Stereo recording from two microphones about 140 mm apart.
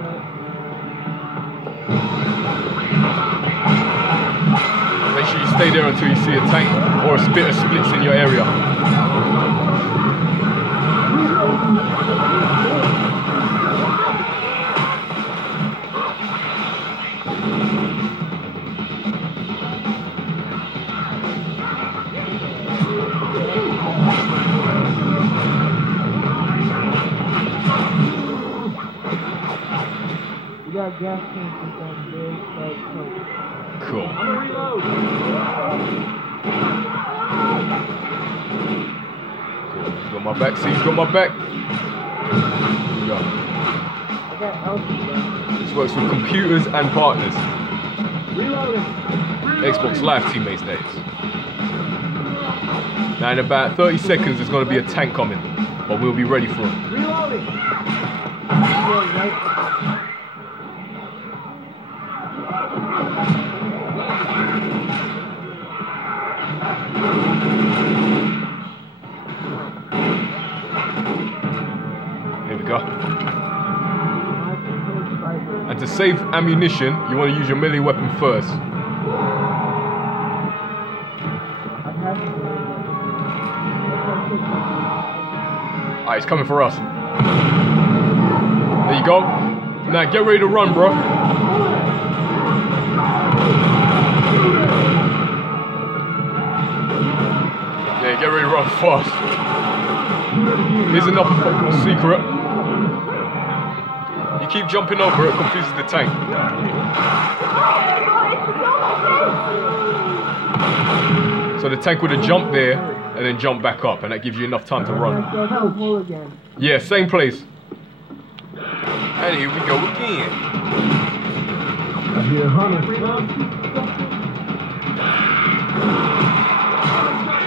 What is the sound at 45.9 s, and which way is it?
Speech, 35° right (ahead or behind).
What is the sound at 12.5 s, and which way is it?
Music, 35° right (ahead or behind).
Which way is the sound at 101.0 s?
Centre (ahead or behind).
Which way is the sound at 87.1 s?
35° right (ahead or behind).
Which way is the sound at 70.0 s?
35° right (ahead or behind).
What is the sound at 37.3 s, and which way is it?
Music, 35° right (ahead or behind).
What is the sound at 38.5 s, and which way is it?
Speech, 40° right (ahead or behind).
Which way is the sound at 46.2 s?
15° left (ahead or behind).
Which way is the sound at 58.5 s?
35° right (ahead or behind).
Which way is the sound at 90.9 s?
35° right (ahead or behind).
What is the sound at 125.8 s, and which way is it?
Music, 35° right (ahead or behind).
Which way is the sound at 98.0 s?
5° right (ahead or behind).